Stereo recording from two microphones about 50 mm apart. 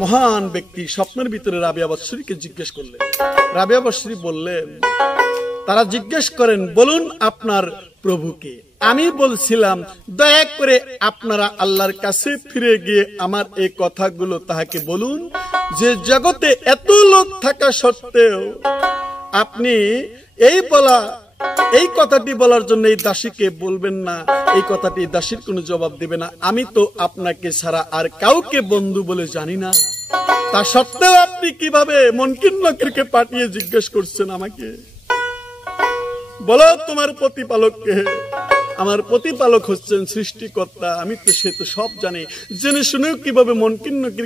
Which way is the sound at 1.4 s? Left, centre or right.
Centre.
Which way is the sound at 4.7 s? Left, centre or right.
Centre.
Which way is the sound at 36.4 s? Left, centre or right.
Left.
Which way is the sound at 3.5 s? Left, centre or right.
Centre.